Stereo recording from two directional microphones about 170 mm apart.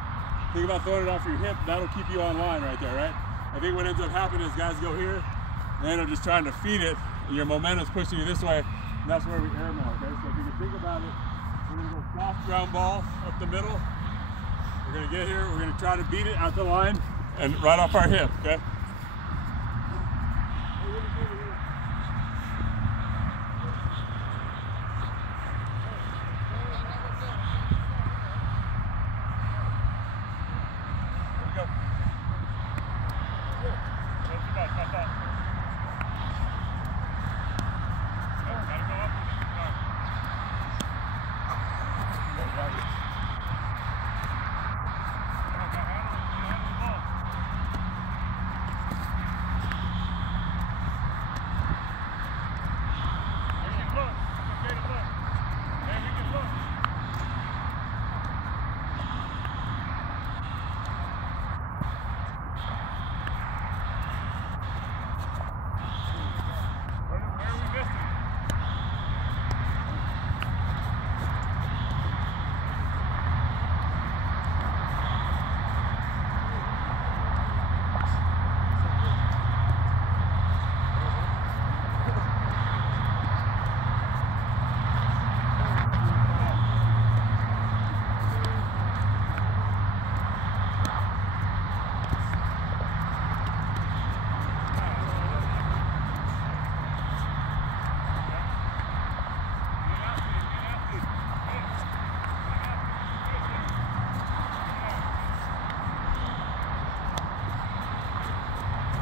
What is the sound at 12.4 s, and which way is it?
Speech, 15° right (ahead or behind).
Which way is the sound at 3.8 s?
10° right (ahead or behind).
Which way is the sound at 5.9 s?
20° right (ahead or behind).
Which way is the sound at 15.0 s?
10° right (ahead or behind).